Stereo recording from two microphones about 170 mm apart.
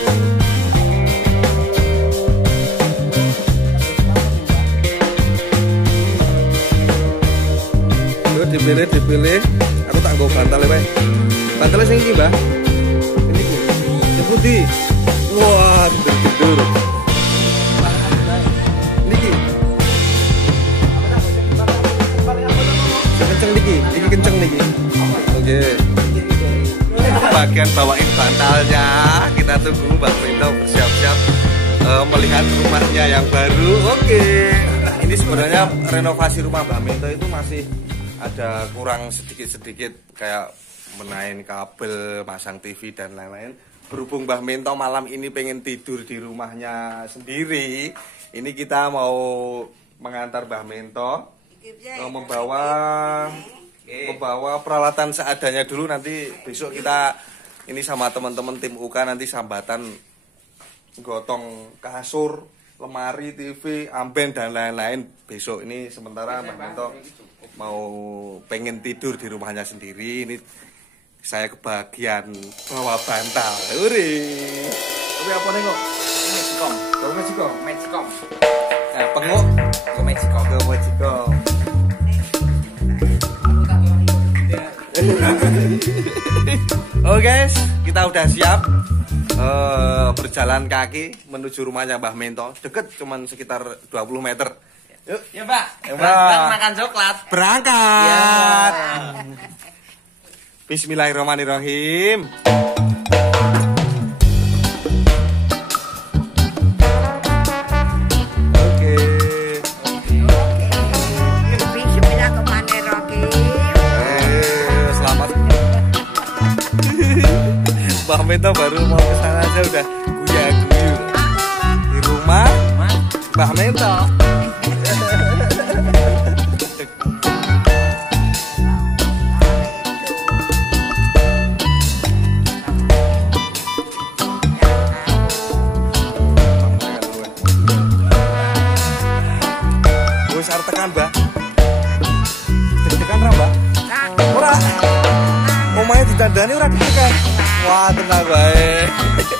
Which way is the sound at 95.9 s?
10° right (ahead or behind).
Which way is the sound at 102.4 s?
Centre (ahead or behind).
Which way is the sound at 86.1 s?
Centre (ahead or behind).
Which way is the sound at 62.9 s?
10° right (ahead or behind).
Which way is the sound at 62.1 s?
20° right (ahead or behind).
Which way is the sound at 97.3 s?
15° right (ahead or behind).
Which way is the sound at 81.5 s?
Centre (ahead or behind).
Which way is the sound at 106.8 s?
Centre (ahead or behind).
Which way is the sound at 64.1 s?
15° right (ahead or behind).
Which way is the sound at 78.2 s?
Centre (ahead or behind).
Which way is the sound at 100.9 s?
10° right (ahead or behind).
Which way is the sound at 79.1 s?
20° right (ahead or behind).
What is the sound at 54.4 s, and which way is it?
A man's voice, 10° right (ahead or behind).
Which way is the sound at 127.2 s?
Centre (ahead or behind).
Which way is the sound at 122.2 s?
15° right (ahead or behind).